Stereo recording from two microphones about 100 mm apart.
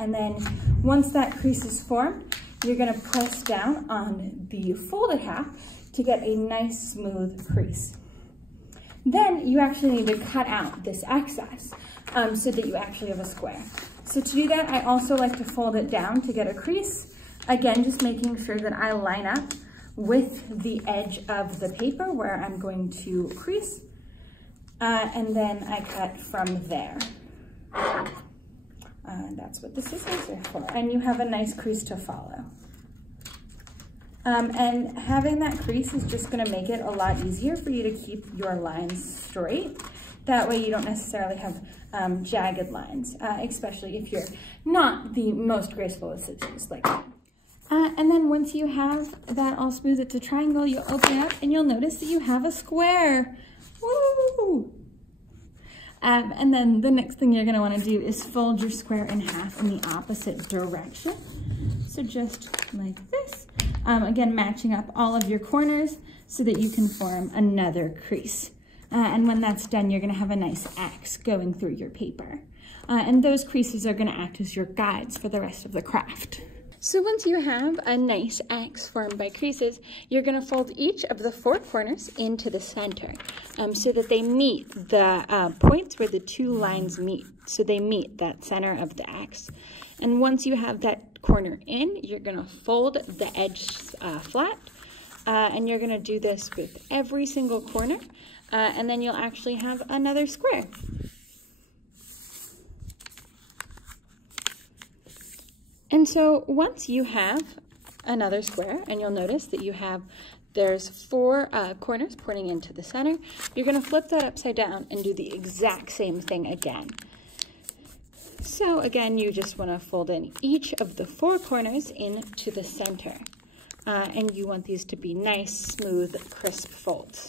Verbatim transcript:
And then once that crease is formed, you're gonna press down on the folded half to get a nice smooth crease. Then you actually need to cut out this excess um, so that you actually have a square. So to do that, I also like to fold it down to get a crease. Again, just making sure that I line up with the edge of the paper where I'm going to crease. Uh, and then I cut from there. Uh, that's what the scissors are for. And you have a nice crease to follow. Um, and having that crease is just gonna make it a lot easier for you to keep your lines straight. That way you don't necessarily have um, jagged lines, uh, especially if you're not the most graceful with scissors like that. Uh, and then once you have that all smooth, it's a triangle, you'll open it up and you'll notice that you have a square. Woo! Um, and then the next thing you're gonna wanna do is fold your square in half in the opposite direction. So just like this. Um, again, matching up all of your corners so that you can form another crease. Uh, and when that's done, you're gonna have a nice X going through your paper. Uh, and those creases are gonna act as your guides for the rest of the craft. So once you have a nice X formed by creases, you're gonna fold each of the four corners into the center um, so that they meet the uh, points where the two lines meet. So they meet that center of the X. And once you have that corner in, you're gonna fold the edge uh, flat. Uh, and you're gonna do this with every single corner. Uh, and then you'll actually have another square. And so once you have another square, and you'll notice that you have, there's four uh, corners pointing into the center, you're gonna flip that upside down and do the exact same thing again. So again, you just wanna fold in each of the four corners into the center. Uh, and you want these to be nice, smooth, crisp folds.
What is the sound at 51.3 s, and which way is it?
A woman's voice, 90° left.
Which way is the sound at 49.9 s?
90° left.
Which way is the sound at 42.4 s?
25° left (ahead or behind).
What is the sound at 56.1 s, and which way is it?
A woman's voice, 90° left.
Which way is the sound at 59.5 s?
35° left (ahead or behind).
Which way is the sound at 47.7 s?
90° left.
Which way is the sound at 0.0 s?
25° left (ahead or behind).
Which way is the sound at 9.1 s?
25° left (ahead or behind).